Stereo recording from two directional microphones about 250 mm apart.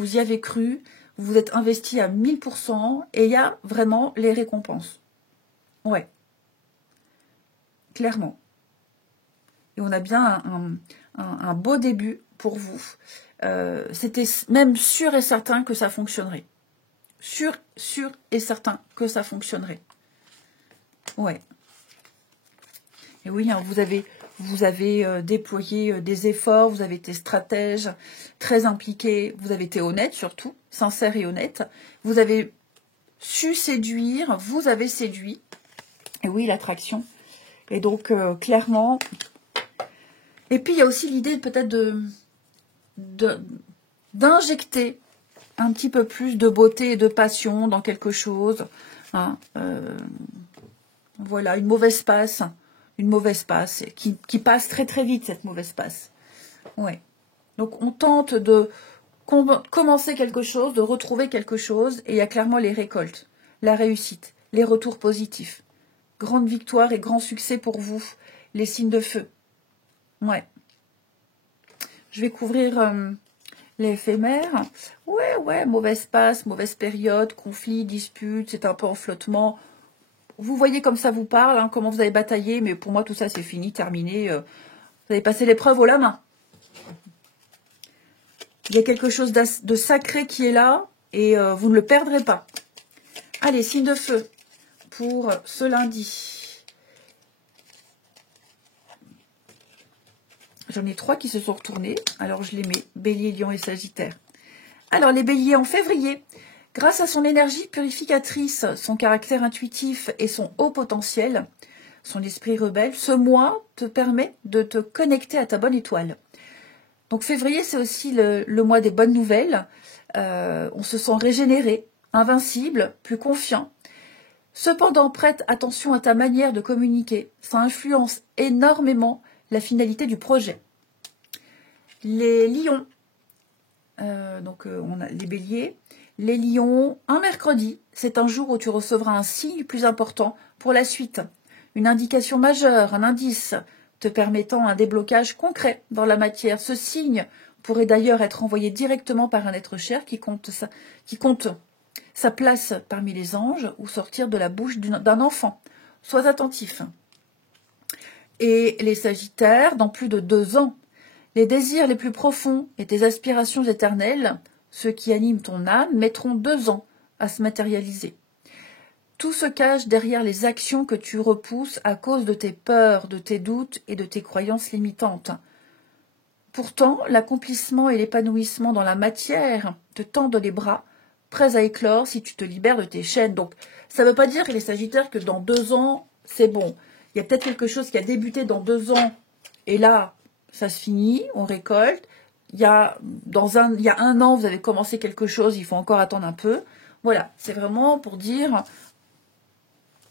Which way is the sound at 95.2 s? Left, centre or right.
Left.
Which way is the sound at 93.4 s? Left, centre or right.
Left.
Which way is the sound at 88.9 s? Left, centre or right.
Left.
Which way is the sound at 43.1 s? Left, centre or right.
Left.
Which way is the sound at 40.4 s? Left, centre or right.
Left.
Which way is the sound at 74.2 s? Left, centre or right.
Left.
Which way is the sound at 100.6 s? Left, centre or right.
Left.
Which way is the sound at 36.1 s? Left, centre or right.
Left.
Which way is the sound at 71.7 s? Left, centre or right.
Left.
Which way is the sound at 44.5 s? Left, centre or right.
Left.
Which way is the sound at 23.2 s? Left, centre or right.
Left.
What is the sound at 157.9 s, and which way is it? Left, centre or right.
Speech, left.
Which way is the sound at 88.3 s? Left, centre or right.
Left.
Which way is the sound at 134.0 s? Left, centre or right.
Left.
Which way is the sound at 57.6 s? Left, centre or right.
Left.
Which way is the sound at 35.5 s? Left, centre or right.
Centre.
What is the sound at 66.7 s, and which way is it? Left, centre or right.
A woman's voice, left.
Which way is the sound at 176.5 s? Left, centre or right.
Left.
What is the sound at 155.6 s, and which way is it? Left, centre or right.
A woman's voice, left.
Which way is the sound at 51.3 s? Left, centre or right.
Left.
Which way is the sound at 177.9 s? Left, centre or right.
Left.